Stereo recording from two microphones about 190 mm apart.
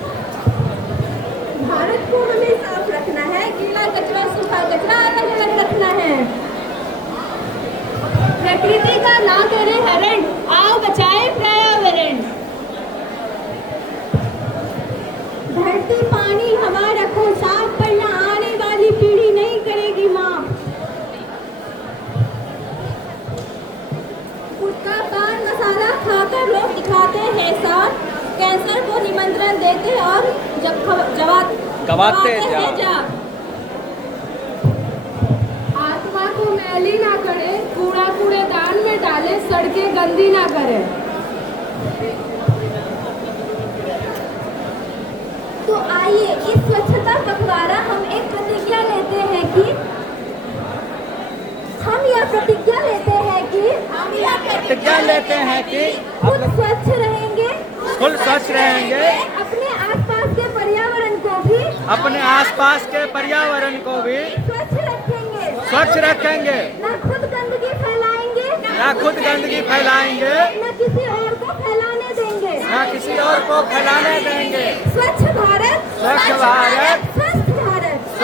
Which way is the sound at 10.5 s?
40° right (ahead or behind).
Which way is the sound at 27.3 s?
25° right (ahead or behind).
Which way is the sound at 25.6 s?
20° right (ahead or behind).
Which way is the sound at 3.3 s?
15° right (ahead or behind).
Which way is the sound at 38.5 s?
30° right (ahead or behind).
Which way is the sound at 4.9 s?
25° right (ahead or behind).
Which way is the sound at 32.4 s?
30° right (ahead or behind).